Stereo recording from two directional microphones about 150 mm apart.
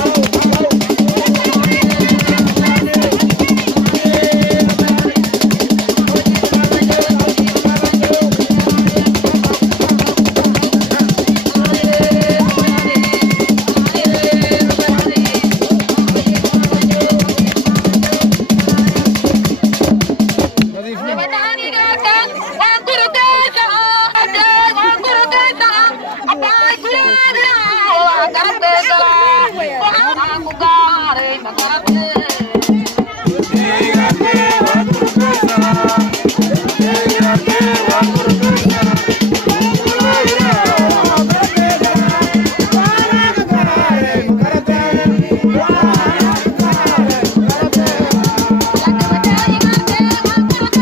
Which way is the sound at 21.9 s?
35° right (ahead or behind).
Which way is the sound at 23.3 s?
35° right (ahead or behind).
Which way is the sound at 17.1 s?
30° right (ahead or behind).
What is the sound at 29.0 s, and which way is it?
Run, 35° right (ahead or behind).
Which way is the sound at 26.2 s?
40° right (ahead or behind).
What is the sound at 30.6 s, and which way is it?
Music, 35° right (ahead or behind).